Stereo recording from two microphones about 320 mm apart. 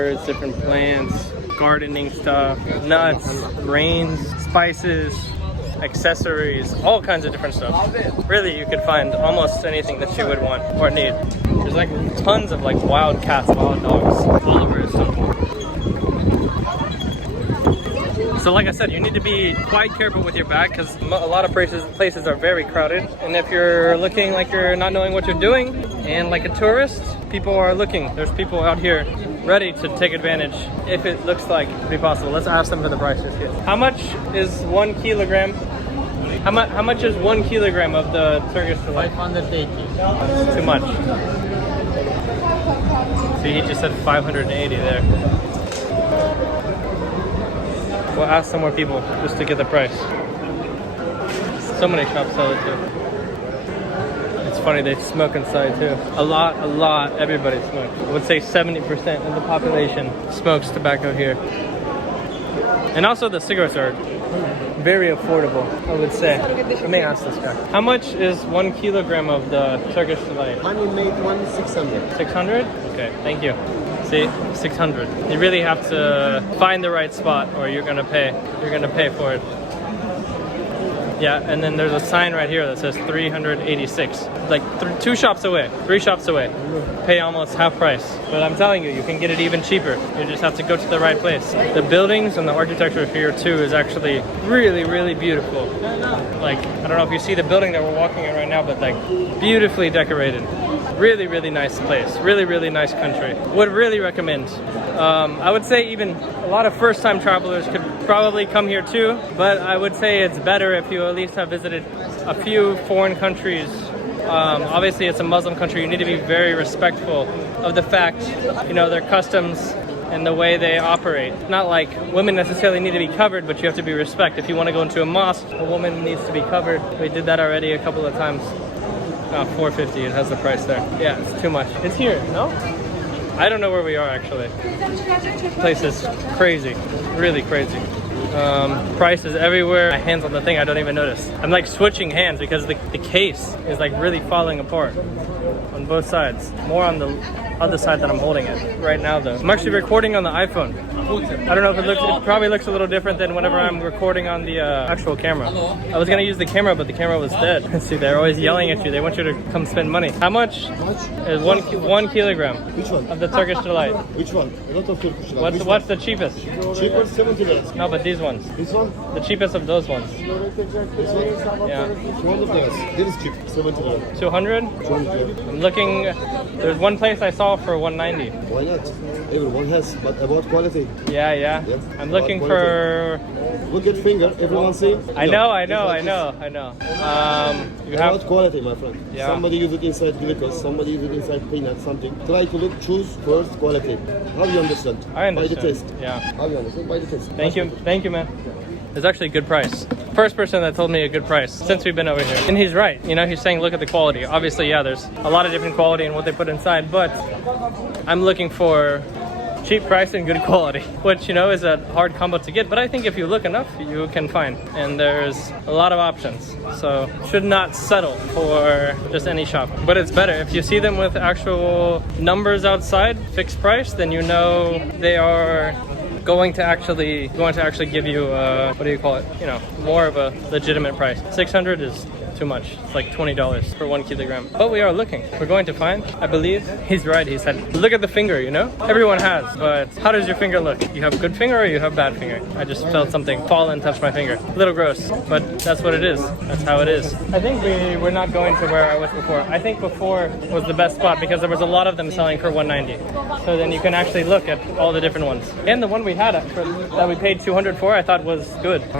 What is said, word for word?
different plants, gardening stuff, nuts, grains, spices, accessories, all kinds of different stuff. Really, you could find almost anything that you would want or need. There's like tons of like wild cats, wild dogs all over Istanbul. So like I said, you need to be quite careful with your bag because a lot of places places are very crowded. And if you're looking like you're not knowing what you're doing and like a tourist, people are looking. There's people out here ready to take advantage if it looks like it be possible. Let's ask them for the prices here. How much is one kilogram? How much? How much is one kilogram of the Turkish delight? five hundred eighty. It's too much. See, he just said five hundred eighty there. We'll ask some more people just to get the price. So many shops sell it too. It's funny, they smoke inside too. A lot, a lot, everybody smokes. I would say seventy percent of the population smokes tobacco here. And also the cigarettes are very affordable, I would say. Let me ask this guy. How much is one kilogram of the Turkish delight? Money made one, six hundred. six hundred? Okay, thank you. See, six hundred. You really have to find the right spot or you're gonna pay. You're gonna pay for it. Yeah, and then there's a sign right here that says three hundred eighty-six. Like th two shops away, three shops away. Pay almost half price. But I'm telling you, you can get it even cheaper. You just have to go to the right place. The buildings and the architecture here too is actually really, really beautiful. Like, I don't know if you see the building that we're walking in right now, but like beautifully decorated. Really, really nice place. Really, really nice country. Would really recommend. Um, I would say even a lot of first-time travelers could probably come here too, but I would say it's better if you at least have visited a few foreign countries. Um, obviously, it's a Muslim country. You need to be very respectful of the fact, you know, their customs and the way they operate. Not like women necessarily need to be covered, but you have to be respect. If you want to go into a mosque, a woman needs to be covered. We did that already a couple of times. Oh, four fifty, it has the price there. Yeah, it's too much. It's here, no? I don't know where we are actually. This place is crazy, really crazy. Um, prices everywhere. My hand's on the thing, I don't even notice. I'm like switching hands because the, the case is like really falling apart on both sides. More on the other side that I'm holding it right now though. I'm actually recording on the iPhone. I don't know if it looks, it probably looks a little different than whenever I'm recording on the uh, actual camera. I was gonna use the camera, but the camera was dead. See, they're always yelling at you. They want you to come spend money. How much is one one kilogram Which one? of the Turkish delight? Which one? A lot of Turkish delight. What's, the, what's the cheapest? Cheapest, seventy lira. No, but these ones. This one? The cheapest of those ones. This one? Yeah. two hundred lira. This is cheap, seventy lira. two hundred? two hundred. I'm looking, there's one place I saw for one ninety. Why not? Everyone has, but about quality. Yeah, yeah. Yep. I'm looking for... Look at finger, everyone see? I know, I know, I know, I know. Um, you have... About quality, my friend. Yeah. Somebody use it inside glucose, somebody use it inside peanut, something. Try to look, choose first quality. How do you understand? I understand. By the taste. Yeah. How do you understand? By the taste. Thank you, thank you, man. It's actually a good price. First person that told me a good price since we've been over here. And he's right. You know, he's saying look at the quality. Obviously, yeah, there's a lot of different quality in what they put inside, but I'm looking for cheap price and good quality, which, you know, is a hard combo to get, but I think if you look enough, you can find. And there's a lot of options, so should not settle for just any shop. But it's better if you see them with actual numbers outside, fixed price, then you know they are going to actually going to actually give you uh what do you call it, you know, more of a legitimate price. Six hundred is too much. It's like twenty dollars for one kilogram. But we are looking. We're going to find, I believe. He's right. He said, look at the finger, you know? Everyone has, but how does your finger look? You have good finger or you have bad finger? I just felt something fall and touch my finger. A little gross, but that's what it is. That's how it is. I think we we're not going to where I was before. I think before was the best spot because there was a lot of them selling for one ninety. So then you can actually look at all the different ones. And the one we had for, that we paid two hundred for, I thought was good.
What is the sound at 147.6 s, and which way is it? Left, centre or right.
A man's voice, centre.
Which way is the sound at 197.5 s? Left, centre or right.
Centre.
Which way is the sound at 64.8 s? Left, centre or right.
Centre.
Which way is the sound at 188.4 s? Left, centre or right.
Centre.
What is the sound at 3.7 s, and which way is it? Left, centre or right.
Speech, centre.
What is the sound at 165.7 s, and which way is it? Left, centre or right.
Speech, centre.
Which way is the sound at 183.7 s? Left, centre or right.
Centre.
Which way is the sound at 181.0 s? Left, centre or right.
Centre.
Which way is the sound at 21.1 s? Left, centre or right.
Centre.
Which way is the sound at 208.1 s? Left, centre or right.
Centre.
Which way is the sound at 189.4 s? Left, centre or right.
Centre.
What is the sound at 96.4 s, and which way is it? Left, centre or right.
Speech, centre.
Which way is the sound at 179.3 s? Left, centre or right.
Centre.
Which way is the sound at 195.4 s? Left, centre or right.
Centre.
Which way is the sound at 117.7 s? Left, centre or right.
Centre.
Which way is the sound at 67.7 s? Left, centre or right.
Centre.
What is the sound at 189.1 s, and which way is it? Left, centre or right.
Speech, centre.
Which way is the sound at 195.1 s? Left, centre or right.
Centre.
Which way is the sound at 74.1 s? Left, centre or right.
Centre.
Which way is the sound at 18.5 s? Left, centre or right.
Centre.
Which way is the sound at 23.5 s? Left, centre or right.
Centre.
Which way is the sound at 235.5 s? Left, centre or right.
Centre.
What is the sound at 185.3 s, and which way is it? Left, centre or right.
Speech, centre.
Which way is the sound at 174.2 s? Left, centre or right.
Centre.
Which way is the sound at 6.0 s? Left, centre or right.
Centre.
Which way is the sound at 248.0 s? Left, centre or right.
Centre.